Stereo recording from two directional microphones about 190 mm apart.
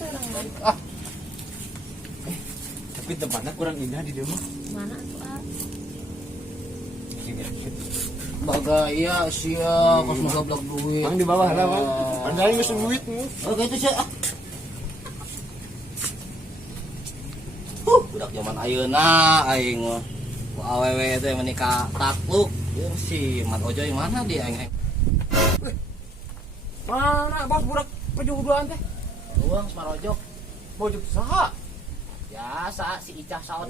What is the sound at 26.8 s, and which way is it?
Speech, 10° left (ahead or behind).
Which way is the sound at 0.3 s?
5° left (ahead or behind).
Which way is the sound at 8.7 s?
5° right (ahead or behind).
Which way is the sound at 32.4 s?
5° right (ahead or behind).